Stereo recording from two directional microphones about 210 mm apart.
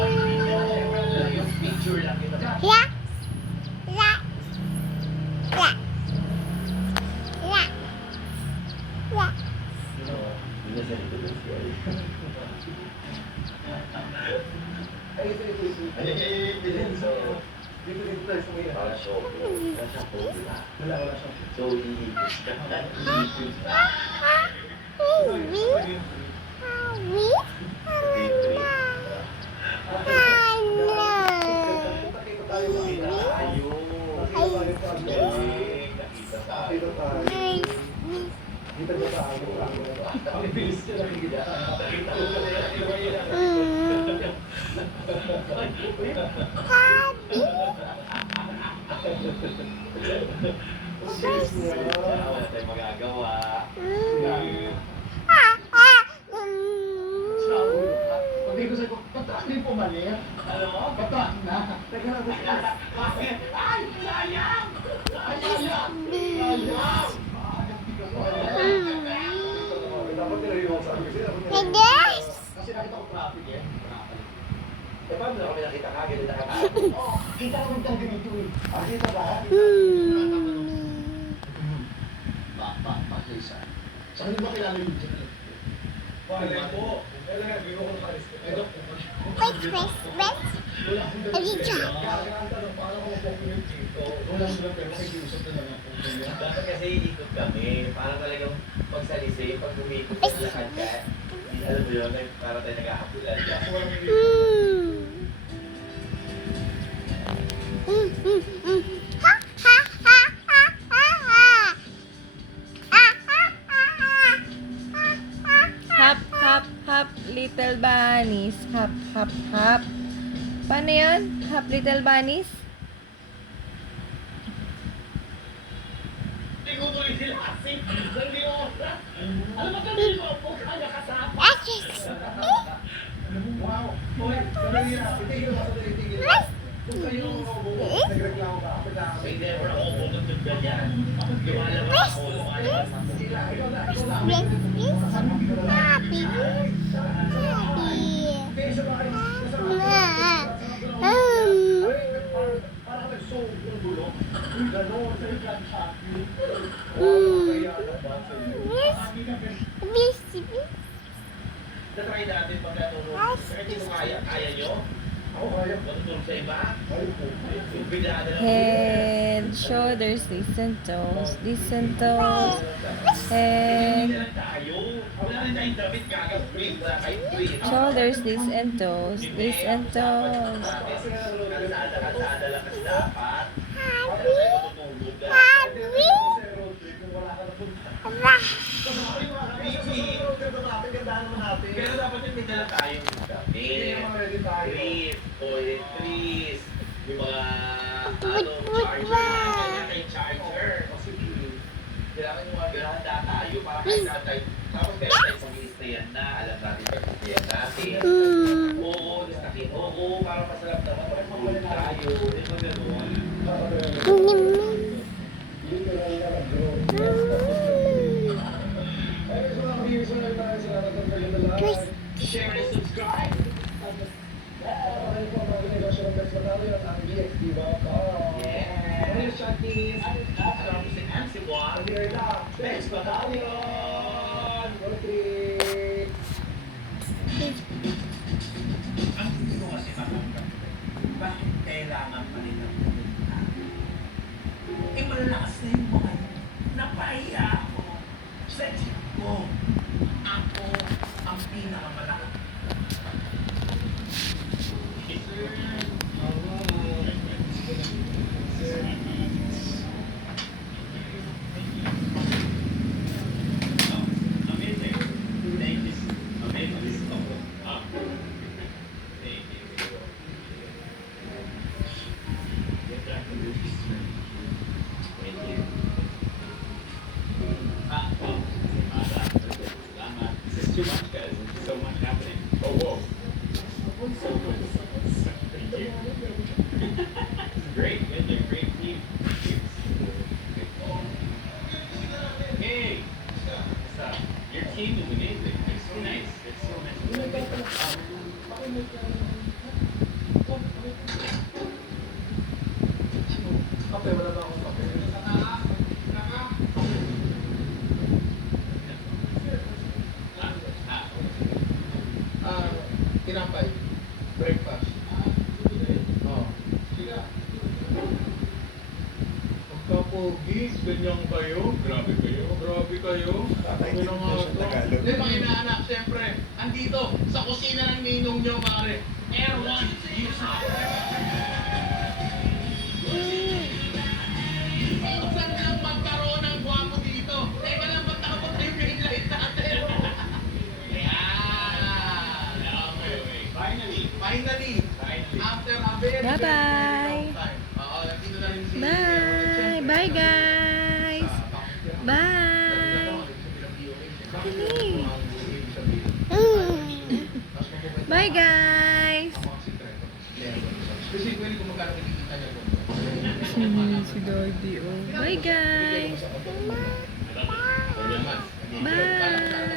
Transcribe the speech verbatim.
Yeah. Yeah. Yeah. Yeah. Yeah. Kasi nakita ko traffic eh. Eh, paano na kami nakita ka? Ganito nakataas? Oo, kita ko ng ganito eh. Ah, kita ba? Bak, bak, bak, isa. Sa kanil ba kilala yung dyan? Wala po. Wala nga, biro ko na kalis. Ito po. Wait, Chris, Chris. Ayun siya. Kaya ang tanong, paano ko mag-document dito? Wala mo lang, pero makikiusap na lang ako. Dapat kasi iikot kami. Parang talagang pagsalisay, pag umikot sa lakad ka. Alam mo yun, para tayo nagkakapulan ka. Hop, hop, hop, little bunnies. Hop, hop, hop. Paano yun? Hop, little bunnies? Hindi ko tuloy sila kasi. Hindi oras. Alam mo kami mo po kaya kasama. Wow. Hoy, dali na. Itigil mo sa dali-tigil. Kung kayo nagreklamo ka, may never ako pumunod ka dyan. Lumalabas ako, lumalabas ako. Sila, ikaw na, ikaw na. Happy. Happy. Parang nag-solve yung gulo. Uy, gano'n, sa'yo ka happy. Wow, kaya naman sa'yo. Happy ka, Ben. Natry natin pagkatulog. Kaya hindi mo kaya, kaya nyo? Ako kaya. Matutulog sa iba? Head, shoulders, knees and toes, knees and toes. Head, shoulders, knees and toes, knees and toes. Happy, happy. Pero dapat yung may dala tayo. Trees, toilet trees, yung mga ano, charger, kay charger. Kasi kailangan yung mga ganda tayo para kahit tayo. Tapos kaya tayo pag-i-stayan na, alam natin pag-i-stayan natin. Oo, nasakin, oo, para masarap naman. Para magwala tayo, hindi mo gano'n. Share and subscribe. Yes, Shakti. From si M C one. Thanks, Battalion. Okay. Ang hindi ko kasi matanggap. Bakit kailangan pa nila pumunta? Eh, malalakas na yung mga yun. Napahiya ako. Sexy ko. Ako ang pinakamalaki. Tinapay. Breakfast. Oh. Pagkapogi, ganyan kayo. Grabe kayo. Grabe kayo. Ano na nga ito? Hindi, mga inaanak, siyempre. Andito, sa kusina ng ninong nyo, pare. Air One, use it. Saan na ang pagkaroon ng guwapo dito? Teka lang, ba't nakapot na yung main light natin? Finally, finally, after a very, bye bye. Bye, bye guys. Bye. Bye guys. Si Daddy, oh. Bye guys. Bye.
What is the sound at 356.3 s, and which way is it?
Babbling, 5° left (ahead or behind).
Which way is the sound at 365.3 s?
40° right (ahead or behind).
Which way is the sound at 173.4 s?
45° right (ahead or behind).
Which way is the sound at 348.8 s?
40° right (ahead or behind).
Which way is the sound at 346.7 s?
30° right (ahead or behind).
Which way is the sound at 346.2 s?
35° right (ahead or behind).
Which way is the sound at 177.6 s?
40° right (ahead or behind).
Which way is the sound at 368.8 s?
40° right (ahead or behind).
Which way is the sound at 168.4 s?
45° right (ahead or behind).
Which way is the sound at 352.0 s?
35° right (ahead or behind).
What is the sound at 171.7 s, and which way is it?
A woman's voice, 40° right (ahead or behind).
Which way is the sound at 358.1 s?
40° right (ahead or behind).